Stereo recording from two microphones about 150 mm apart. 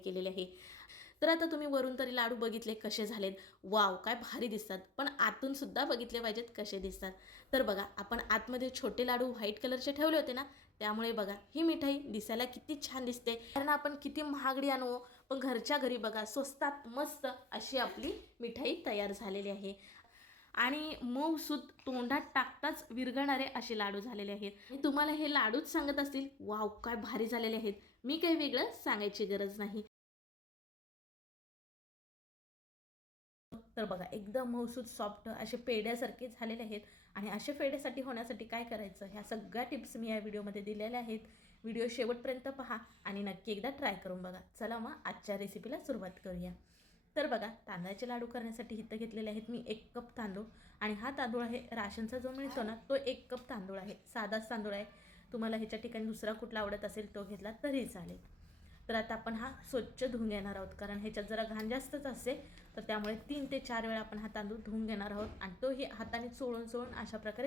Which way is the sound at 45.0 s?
25° left (ahead or behind).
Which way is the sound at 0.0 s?
25° left (ahead or behind).